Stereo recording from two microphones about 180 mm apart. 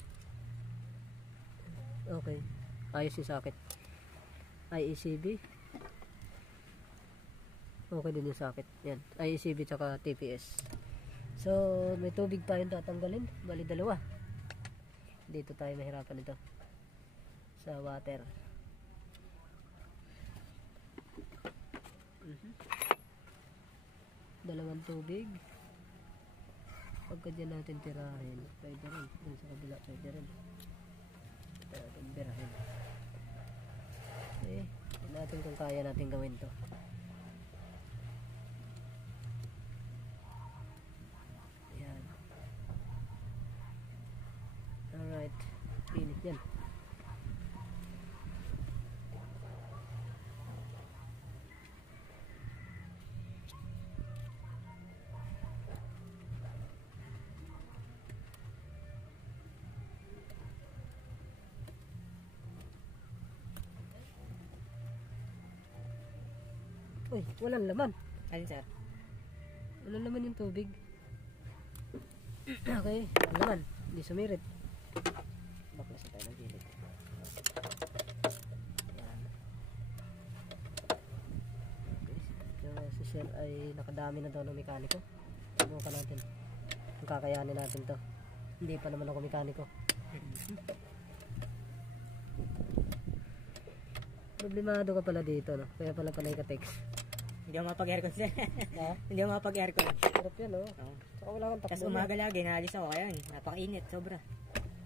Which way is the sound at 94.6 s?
Centre (ahead or behind).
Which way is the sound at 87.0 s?
15° right (ahead or behind).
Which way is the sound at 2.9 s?
5° right (ahead or behind).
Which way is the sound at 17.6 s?
Centre (ahead or behind).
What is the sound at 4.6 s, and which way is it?
Speech, 10° right (ahead or behind).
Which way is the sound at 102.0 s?
40° right (ahead or behind).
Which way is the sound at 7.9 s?
10° right (ahead or behind).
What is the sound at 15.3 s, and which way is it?
Speech, 5° left (ahead or behind).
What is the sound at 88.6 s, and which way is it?
Speech, 30° right (ahead or behind).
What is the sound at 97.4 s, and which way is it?
Speech, 40° right (ahead or behind).